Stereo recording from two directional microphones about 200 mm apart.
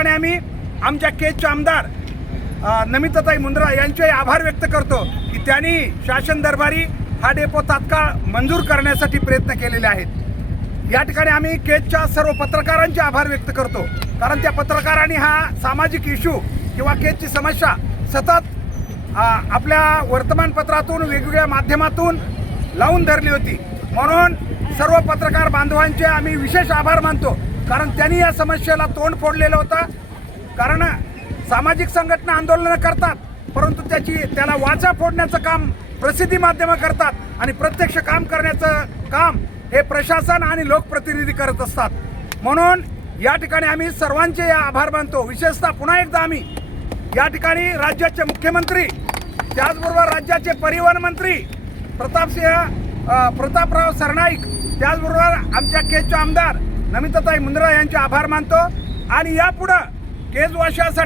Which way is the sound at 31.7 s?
20° left (ahead or behind).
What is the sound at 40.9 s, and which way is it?
A man's voice, 10° left (ahead or behind).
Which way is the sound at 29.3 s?
5° left (ahead or behind).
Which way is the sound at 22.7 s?
5° left (ahead or behind).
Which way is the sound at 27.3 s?
10° left (ahead or behind).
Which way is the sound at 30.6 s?
5° left (ahead or behind).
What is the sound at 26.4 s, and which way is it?
Speech, 20° left (ahead or behind).